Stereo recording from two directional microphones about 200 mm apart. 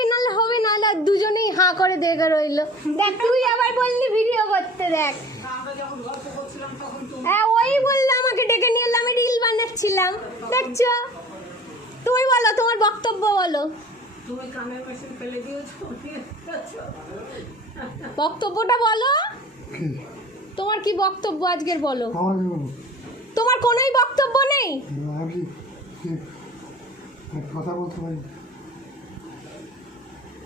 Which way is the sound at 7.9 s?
15° left (ahead or behind).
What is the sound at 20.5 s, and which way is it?
A woman's voice, 20° left (ahead or behind).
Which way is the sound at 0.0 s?
20° left (ahead or behind).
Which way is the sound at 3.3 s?
5° left (ahead or behind).